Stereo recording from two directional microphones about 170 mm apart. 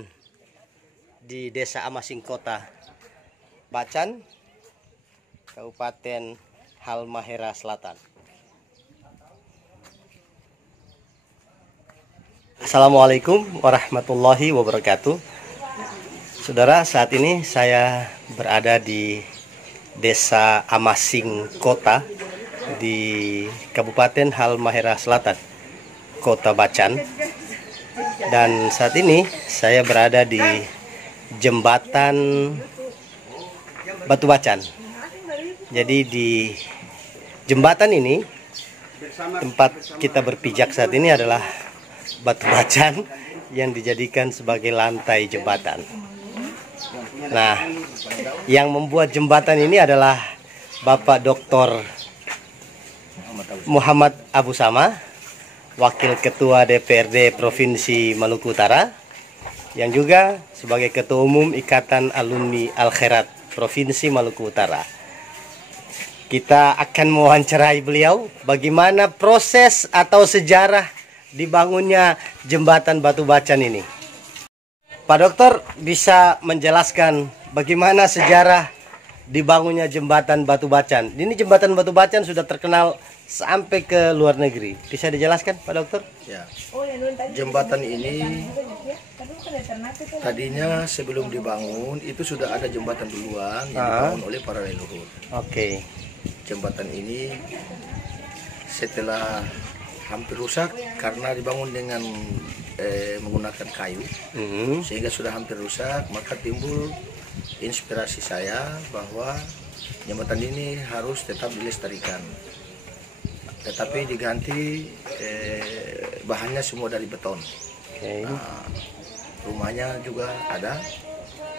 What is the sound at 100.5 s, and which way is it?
Speech, 10° left (ahead or behind).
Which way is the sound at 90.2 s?
10° left (ahead or behind).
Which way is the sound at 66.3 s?
5° right (ahead or behind).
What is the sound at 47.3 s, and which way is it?
A man's voice, 5° right (ahead or behind).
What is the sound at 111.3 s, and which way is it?
Speech, 10° left (ahead or behind).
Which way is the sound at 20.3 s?
5° right (ahead or behind).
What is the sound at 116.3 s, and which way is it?
Speech, 10° left (ahead or behind).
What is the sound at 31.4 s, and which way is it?
Speech, 5° right (ahead or behind).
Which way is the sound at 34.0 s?
5° right (ahead or behind).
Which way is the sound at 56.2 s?
5° right (ahead or behind).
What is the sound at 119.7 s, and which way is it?
Speech, 10° left (ahead or behind).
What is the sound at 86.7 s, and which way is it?
Speech, 20° left (ahead or behind).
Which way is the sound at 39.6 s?
5° right (ahead or behind).